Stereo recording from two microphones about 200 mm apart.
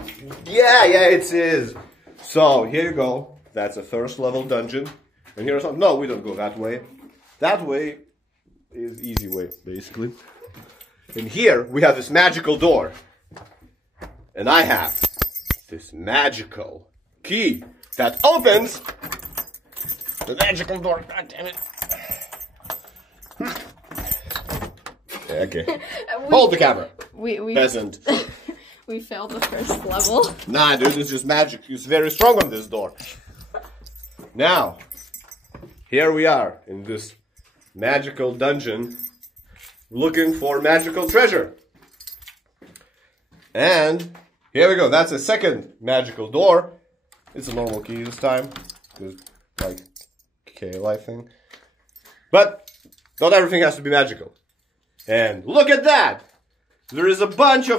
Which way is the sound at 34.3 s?
Centre (ahead or behind).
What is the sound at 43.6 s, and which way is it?
Speech, centre (ahead or behind).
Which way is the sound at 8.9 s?
Centre (ahead or behind).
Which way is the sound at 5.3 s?
5° left (ahead or behind).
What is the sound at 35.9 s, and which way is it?
Speech, 10° left (ahead or behind).